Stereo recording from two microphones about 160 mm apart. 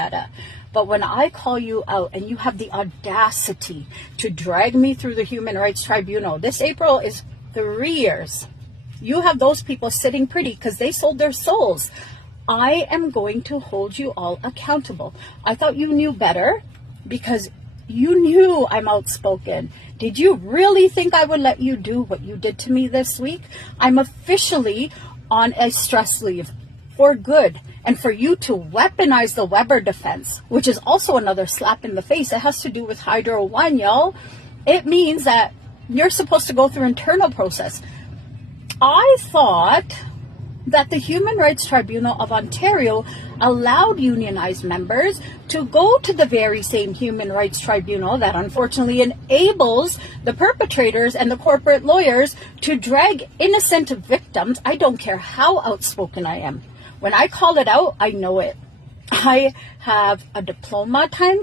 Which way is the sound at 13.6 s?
30° left (ahead or behind).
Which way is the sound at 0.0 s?
35° left (ahead or behind).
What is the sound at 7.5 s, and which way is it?
A woman's voice, 40° left (ahead or behind).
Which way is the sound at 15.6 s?
55° left (ahead or behind).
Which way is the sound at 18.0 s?
35° left (ahead or behind).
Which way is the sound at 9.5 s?
30° left (ahead or behind).